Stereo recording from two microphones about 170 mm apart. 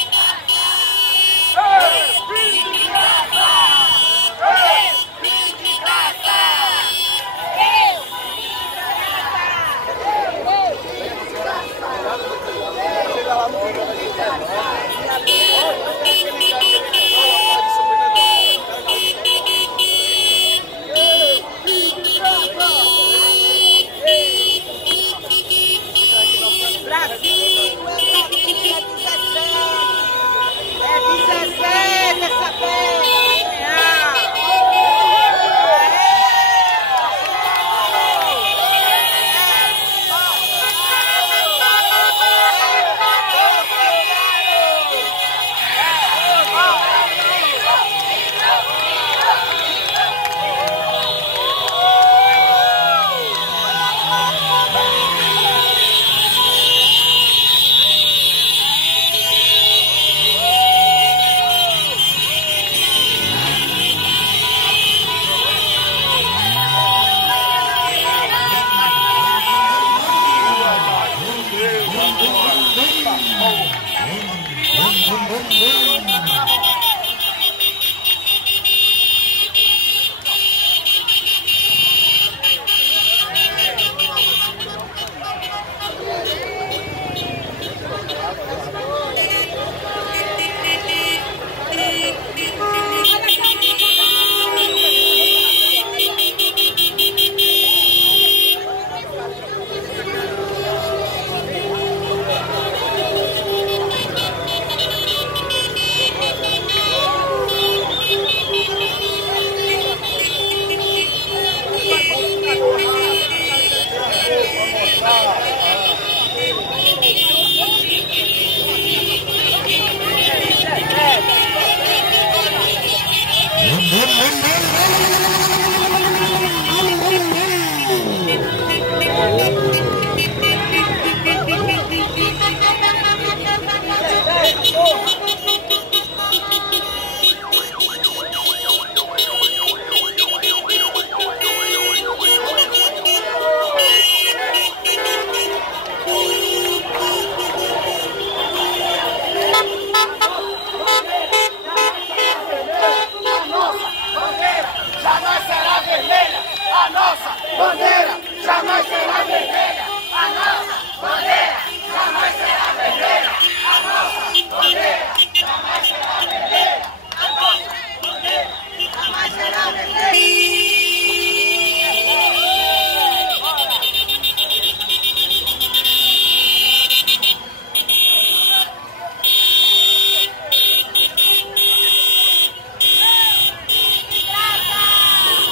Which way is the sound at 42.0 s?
30° left (ahead or behind).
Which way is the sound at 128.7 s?
15° left (ahead or behind).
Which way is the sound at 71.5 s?
55° left (ahead or behind).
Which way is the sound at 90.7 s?
Centre (ahead or behind).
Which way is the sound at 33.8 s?
10° left (ahead or behind).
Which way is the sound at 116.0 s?
55° right (ahead or behind).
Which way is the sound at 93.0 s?
40° left (ahead or behind).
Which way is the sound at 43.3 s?
45° left (ahead or behind).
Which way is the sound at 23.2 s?
25° left (ahead or behind).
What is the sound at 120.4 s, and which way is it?
Vehicle, 10° left (ahead or behind).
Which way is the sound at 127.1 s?
50° left (ahead or behind).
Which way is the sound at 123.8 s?
45° left (ahead or behind).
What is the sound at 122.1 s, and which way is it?
Music, 55° left (ahead or behind).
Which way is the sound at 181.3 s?
15° left (ahead or behind).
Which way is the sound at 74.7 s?
35° left (ahead or behind).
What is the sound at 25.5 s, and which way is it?
Vehicle, 20° left (ahead or behind).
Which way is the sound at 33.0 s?
35° left (ahead or behind).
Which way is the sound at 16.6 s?
40° left (ahead or behind).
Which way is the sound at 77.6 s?
50° left (ahead or behind).